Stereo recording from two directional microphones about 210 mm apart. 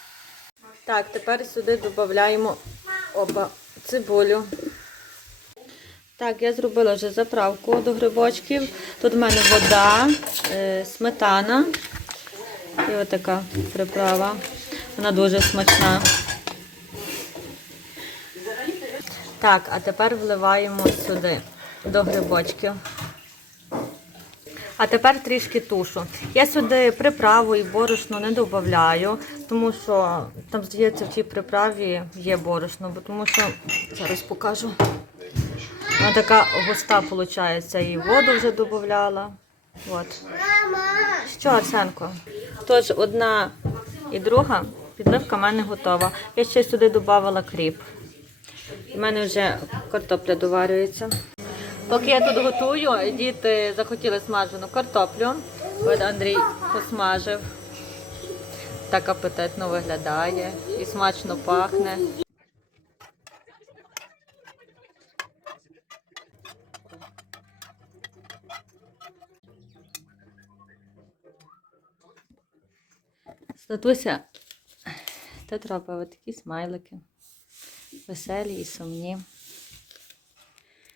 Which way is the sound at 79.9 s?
15° left (ahead or behind).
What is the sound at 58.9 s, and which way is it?
A woman's voice, centre (ahead or behind).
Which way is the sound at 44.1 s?
5° left (ahead or behind).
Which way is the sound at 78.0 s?
Centre (ahead or behind).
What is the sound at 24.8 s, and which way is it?
Speech, 10° left (ahead or behind).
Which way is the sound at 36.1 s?
10° left (ahead or behind).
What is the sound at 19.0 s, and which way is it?
Speech, 15° left (ahead or behind).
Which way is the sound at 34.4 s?
15° left (ahead or behind).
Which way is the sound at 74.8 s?
Centre (ahead or behind).